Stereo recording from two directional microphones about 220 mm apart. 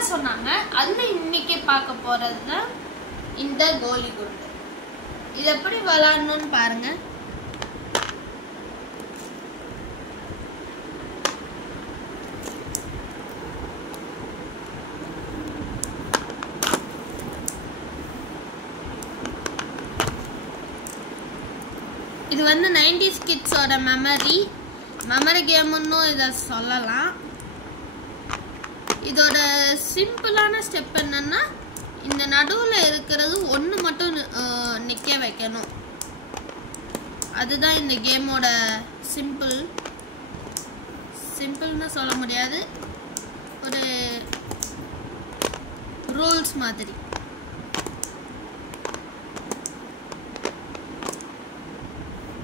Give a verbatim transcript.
சொன்னாங்க. அதுல இன்னைக்கு பார்க்க போறதுன்னா இந்த கோலி குண்டு. இது எப்படி விளையாடணும்னு பாருங்க. இது வந்து நைன்டிஸ் கிட்ஸோட மெமரி மெமரி கேம்னு இதை சொல்லலாம். இதோட சிம்பிளான ஸ்டெப் என்னன்னா, இந்த நடுவில் இருக்கிறது ஒன்று மட்டும் நிற்க வைக்கணும். அதுதான் இந்த கேமோட சிம்பிள். சிம்பிள்னு சொல்ல முடியாது, ஒரு ரூல்ஸ் மாதிரி.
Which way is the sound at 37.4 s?
55° left (ahead or behind).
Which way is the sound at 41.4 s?
55° left (ahead or behind).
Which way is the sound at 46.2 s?
50° left (ahead or behind).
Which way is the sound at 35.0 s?
50° left (ahead or behind).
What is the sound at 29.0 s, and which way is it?
A woman's voice, 50° left (ahead or behind).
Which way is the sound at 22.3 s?
55° left (ahead or behind).